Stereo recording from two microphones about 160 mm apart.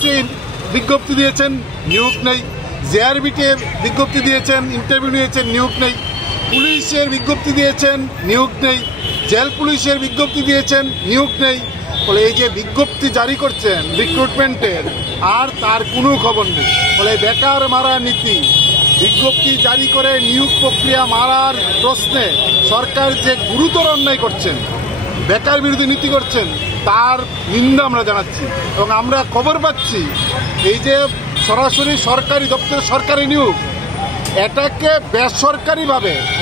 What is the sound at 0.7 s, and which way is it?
Speech, 30° right (ahead or behind).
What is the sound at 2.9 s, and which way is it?
Speech, 30° right (ahead or behind).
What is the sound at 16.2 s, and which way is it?
Speech, 10° right (ahead or behind).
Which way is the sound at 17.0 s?
30° right (ahead or behind).